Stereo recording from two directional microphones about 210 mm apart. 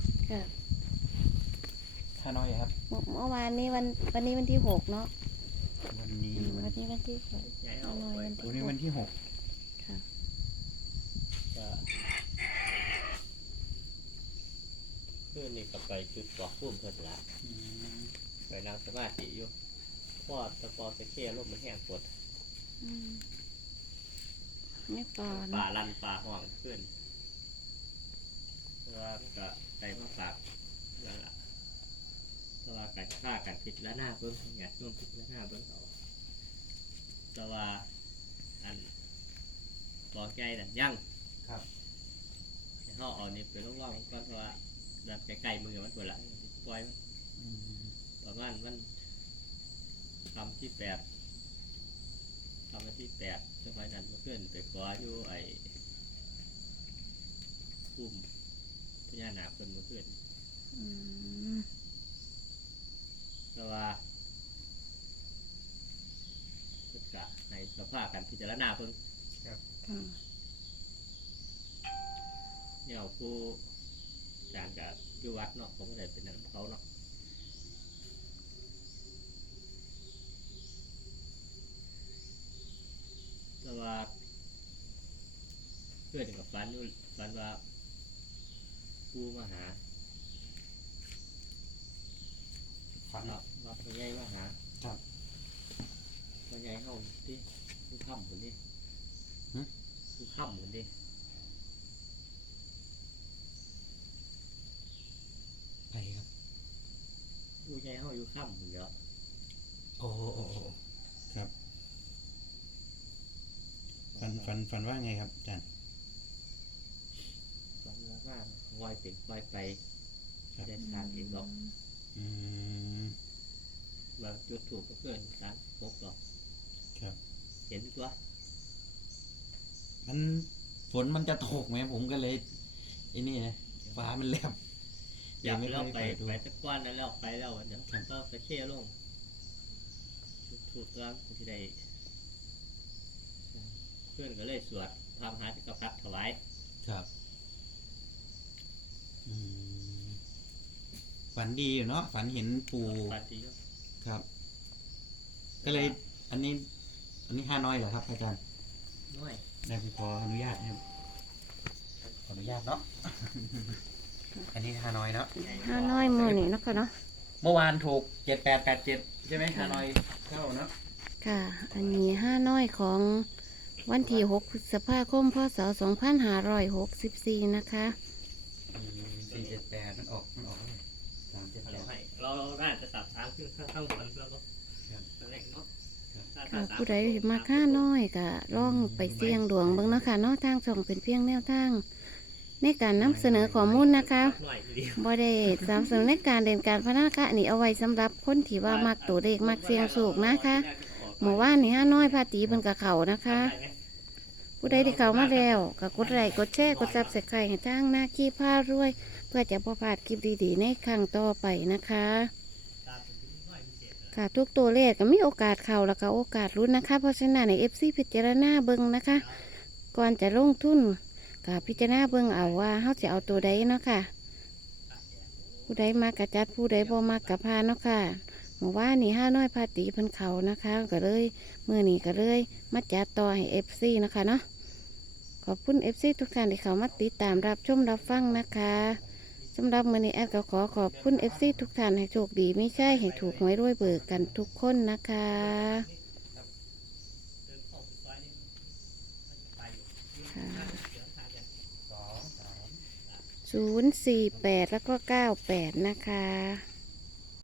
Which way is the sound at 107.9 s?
35° right (ahead or behind).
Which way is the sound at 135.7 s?
35° right (ahead or behind).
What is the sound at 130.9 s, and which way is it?
Speech, 25° left (ahead or behind).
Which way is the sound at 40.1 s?
40° right (ahead or behind).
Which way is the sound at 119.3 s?
35° right (ahead or behind).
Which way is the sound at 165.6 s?
10° right (ahead or behind).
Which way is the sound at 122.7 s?
30° left (ahead or behind).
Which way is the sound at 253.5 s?
15° right (ahead or behind).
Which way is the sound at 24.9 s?
5° right (ahead or behind).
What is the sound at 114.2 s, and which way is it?
Speech, 30° left (ahead or behind).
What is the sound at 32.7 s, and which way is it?
Cricket, 35° right (ahead or behind).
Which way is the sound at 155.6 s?
30° left (ahead or behind).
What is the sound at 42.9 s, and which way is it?
Speech, 40° right (ahead or behind).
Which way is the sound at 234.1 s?
15° right (ahead or behind).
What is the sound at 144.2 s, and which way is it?
Cricket, 30° right (ahead or behind).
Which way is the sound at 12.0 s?
45° left (ahead or behind).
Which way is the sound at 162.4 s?
15° left (ahead or behind).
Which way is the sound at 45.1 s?
40° right (ahead or behind).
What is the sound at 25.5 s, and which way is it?
Cricket, 35° right (ahead or behind).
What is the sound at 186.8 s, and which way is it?
Speech, 15° right (ahead or behind).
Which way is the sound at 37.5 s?
40° right (ahead or behind).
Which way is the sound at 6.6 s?
15° right (ahead or behind).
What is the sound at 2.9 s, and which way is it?
Speech, 10° right (ahead or behind).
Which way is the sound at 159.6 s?
35° left (ahead or behind).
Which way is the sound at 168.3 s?
35° right (ahead or behind).